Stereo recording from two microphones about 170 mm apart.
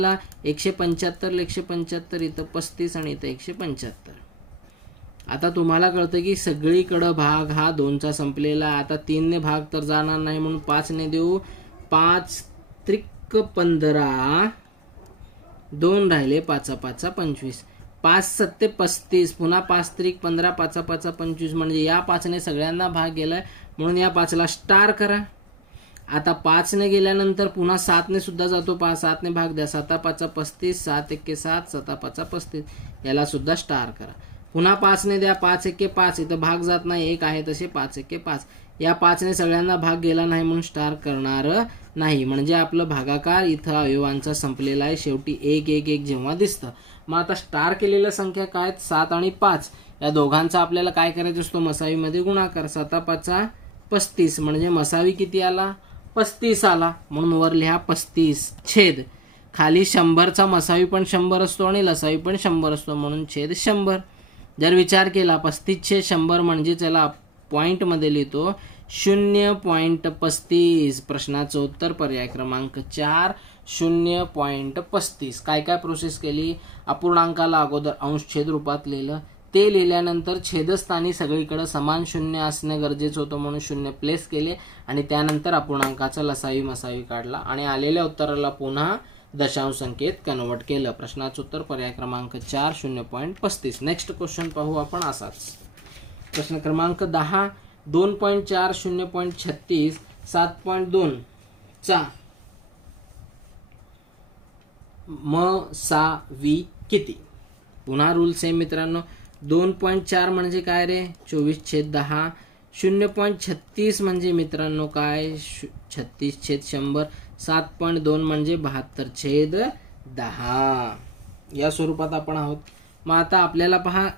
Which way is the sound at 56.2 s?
30° right (ahead or behind).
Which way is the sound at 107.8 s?
55° right (ahead or behind).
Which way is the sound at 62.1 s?
50° right (ahead or behind).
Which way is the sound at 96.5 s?
35° right (ahead or behind).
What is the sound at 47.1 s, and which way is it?
Speech, 25° right (ahead or behind).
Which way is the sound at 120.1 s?
50° right (ahead or behind).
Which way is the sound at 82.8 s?
25° right (ahead or behind).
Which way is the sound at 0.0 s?
60° right (ahead or behind).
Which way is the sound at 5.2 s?
60° right (ahead or behind).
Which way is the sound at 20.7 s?
60° right (ahead or behind).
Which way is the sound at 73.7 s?
30° right (ahead or behind).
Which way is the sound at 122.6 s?
50° right (ahead or behind).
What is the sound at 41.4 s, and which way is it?
Speech, 60° right (ahead or behind).